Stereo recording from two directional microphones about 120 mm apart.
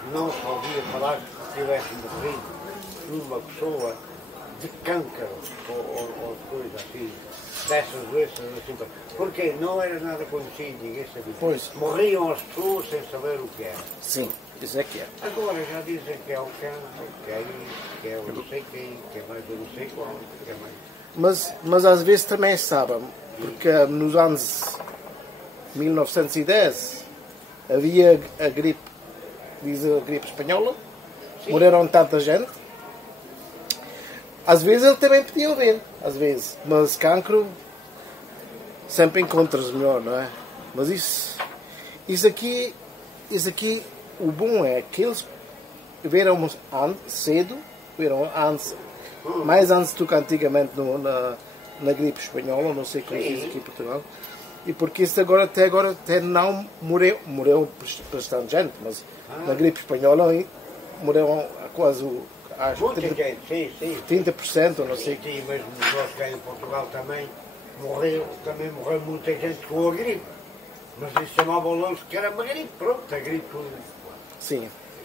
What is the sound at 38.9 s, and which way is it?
A man's voice, 25° right (ahead or behind).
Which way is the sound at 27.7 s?
25° right (ahead or behind).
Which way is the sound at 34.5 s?
25° right (ahead or behind).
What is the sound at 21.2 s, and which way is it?
Speech, 30° right (ahead or behind).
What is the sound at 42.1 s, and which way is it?
A man's voice, 25° right (ahead or behind).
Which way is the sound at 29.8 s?
30° right (ahead or behind).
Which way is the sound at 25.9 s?
30° right (ahead or behind).